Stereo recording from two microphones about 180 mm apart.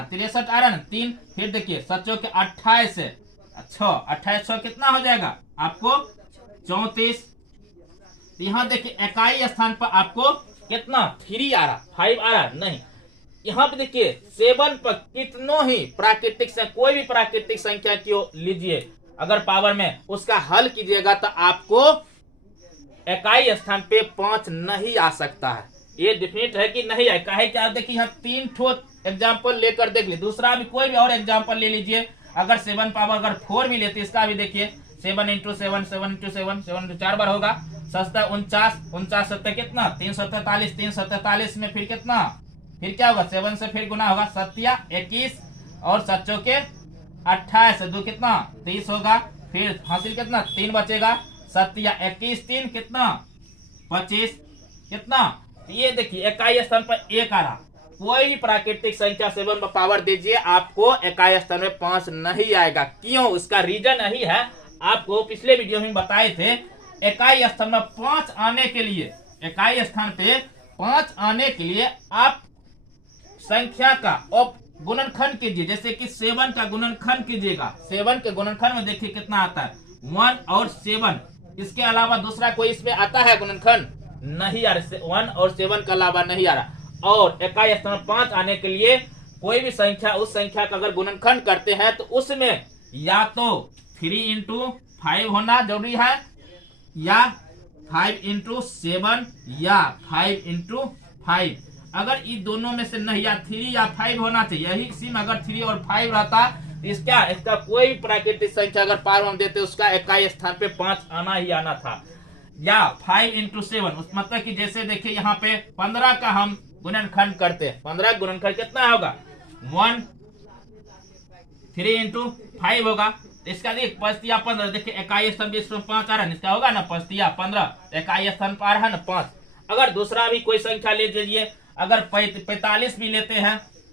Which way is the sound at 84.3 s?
15° left (ahead or behind).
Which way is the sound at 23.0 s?
10° left (ahead or behind).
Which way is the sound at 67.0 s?
15° left (ahead or behind).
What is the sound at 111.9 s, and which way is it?
Speech, 10° left (ahead or behind).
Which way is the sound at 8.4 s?
20° left (ahead or behind).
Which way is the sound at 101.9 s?
10° left (ahead or behind).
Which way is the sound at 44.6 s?
15° left (ahead or behind).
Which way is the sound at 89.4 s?
15° left (ahead or behind).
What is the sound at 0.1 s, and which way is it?
A man's voice, 20° left (ahead or behind).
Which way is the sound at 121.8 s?
Centre (ahead or behind).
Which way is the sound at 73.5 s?
10° left (ahead or behind).